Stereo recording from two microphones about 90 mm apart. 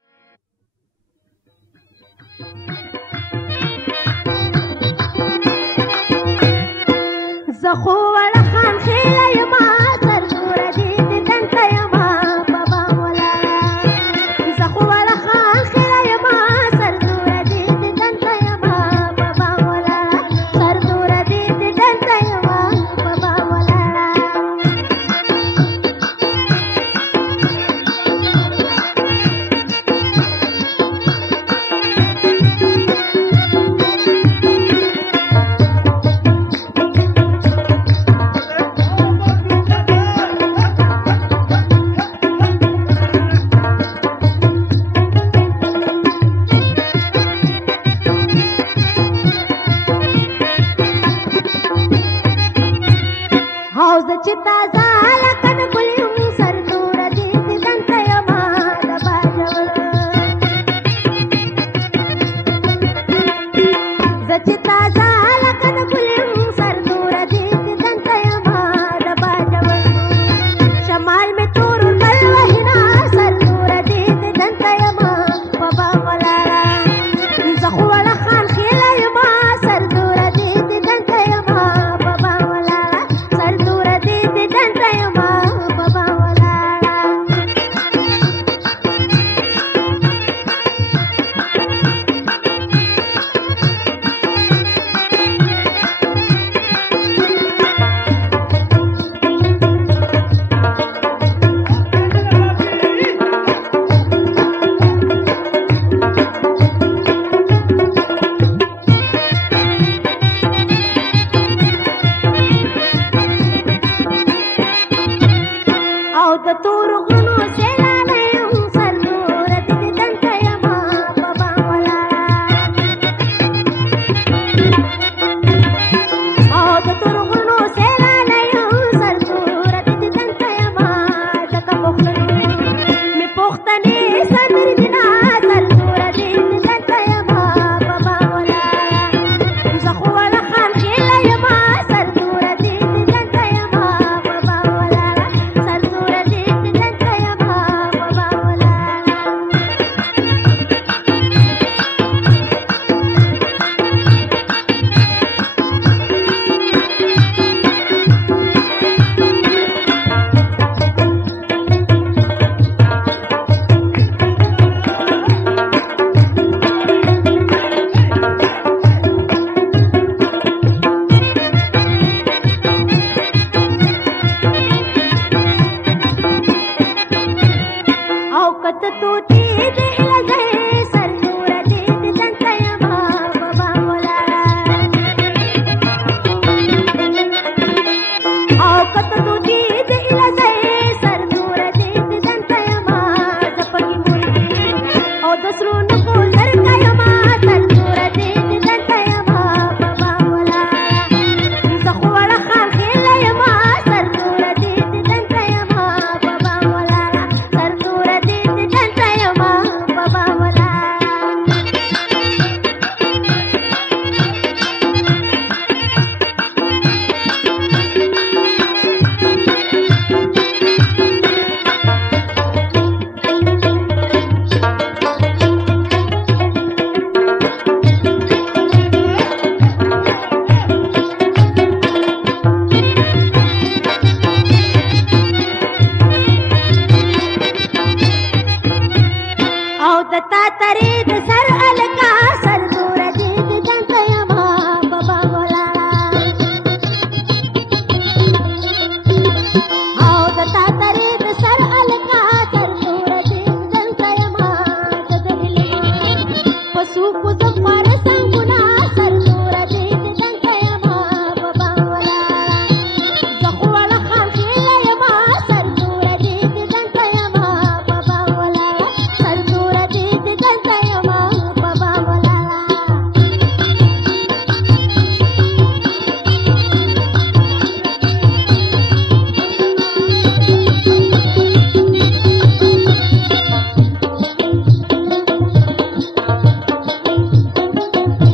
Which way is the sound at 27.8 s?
50° left (ahead or behind).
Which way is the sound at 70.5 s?
35° left (ahead or behind).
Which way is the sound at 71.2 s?
25° left (ahead or behind).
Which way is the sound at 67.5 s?
35° left (ahead or behind).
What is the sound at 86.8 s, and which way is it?
Music, 25° left (ahead or behind).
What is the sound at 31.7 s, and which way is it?
Music, 25° left (ahead or behind).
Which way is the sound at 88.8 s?
30° left (ahead or behind).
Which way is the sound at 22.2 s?
30° left (ahead or behind).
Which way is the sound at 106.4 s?
35° left (ahead or behind).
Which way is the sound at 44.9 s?
30° left (ahead or behind).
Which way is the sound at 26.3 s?
25° left (ahead or behind).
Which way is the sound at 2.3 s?
35° left (ahead or behind).